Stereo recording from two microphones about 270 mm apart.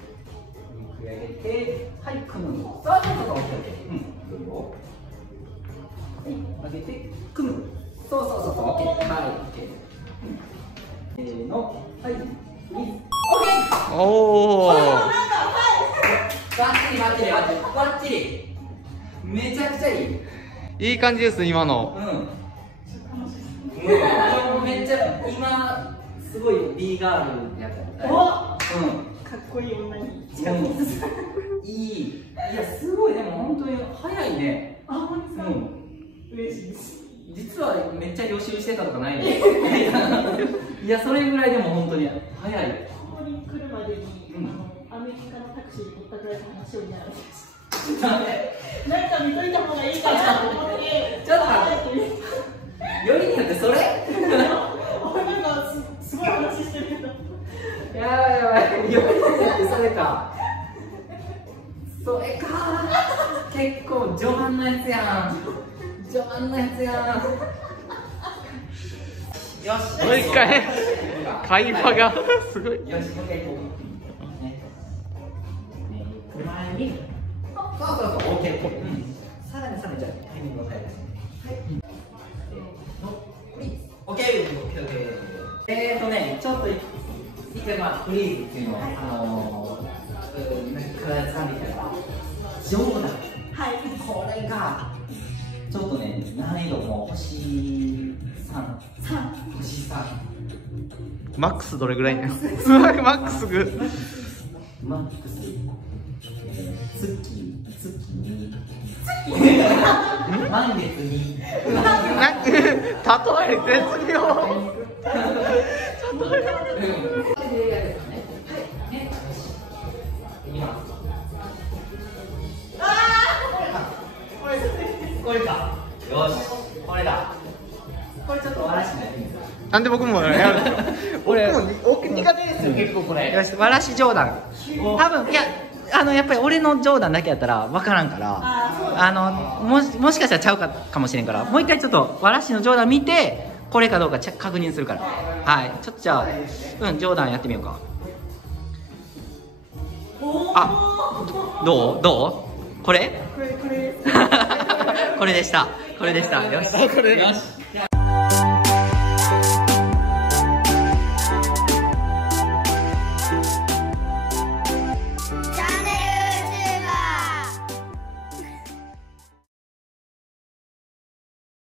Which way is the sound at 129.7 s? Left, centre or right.
Centre.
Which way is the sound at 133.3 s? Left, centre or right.
Centre.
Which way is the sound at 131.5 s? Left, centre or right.
Centre.